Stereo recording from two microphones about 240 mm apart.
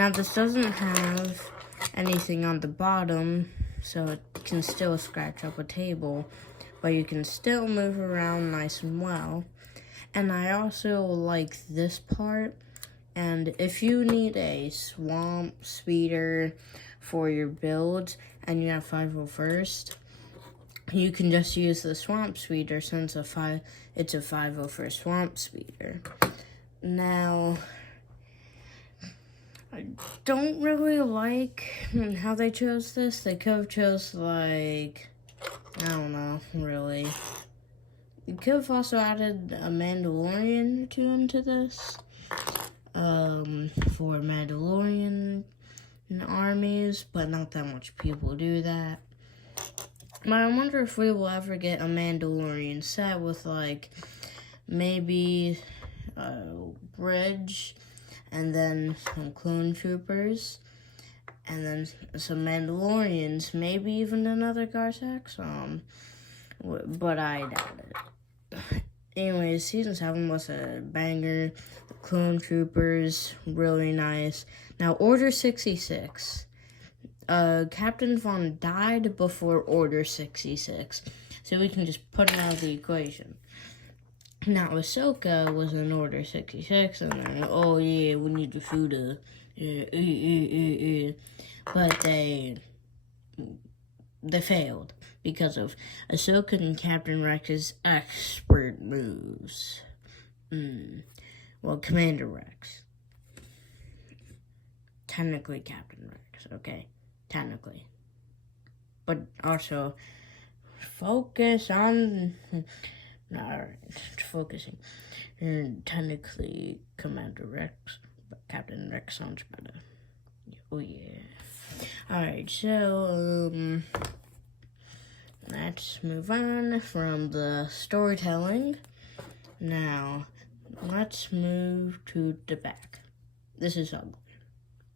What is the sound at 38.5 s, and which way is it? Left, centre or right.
A woman's voice, centre.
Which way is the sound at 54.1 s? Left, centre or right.
Centre.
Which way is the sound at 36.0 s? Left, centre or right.
Centre.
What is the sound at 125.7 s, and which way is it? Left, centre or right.
Speech, centre.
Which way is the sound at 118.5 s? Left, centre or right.
Centre.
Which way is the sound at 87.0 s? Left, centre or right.
Centre.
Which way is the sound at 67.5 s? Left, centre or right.
Centre.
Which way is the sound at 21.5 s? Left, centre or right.
Centre.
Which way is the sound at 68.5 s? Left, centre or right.
Centre.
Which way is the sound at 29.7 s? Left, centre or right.
Centre.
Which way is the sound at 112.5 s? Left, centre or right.
Centre.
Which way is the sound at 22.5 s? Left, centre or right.
Centre.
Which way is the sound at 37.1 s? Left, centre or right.
Centre.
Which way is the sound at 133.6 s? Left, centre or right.
Left.